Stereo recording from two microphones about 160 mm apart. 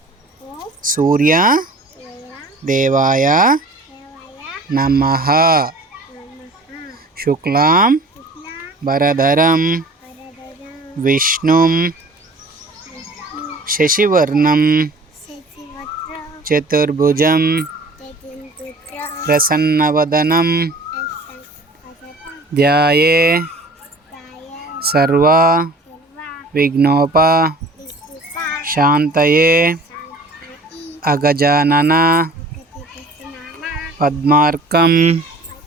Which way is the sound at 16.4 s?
65° right (ahead or behind).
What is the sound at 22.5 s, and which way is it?
Speech, 85° right.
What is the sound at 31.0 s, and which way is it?
Music, 70° right (ahead or behind).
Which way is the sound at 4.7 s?
70° right (ahead or behind).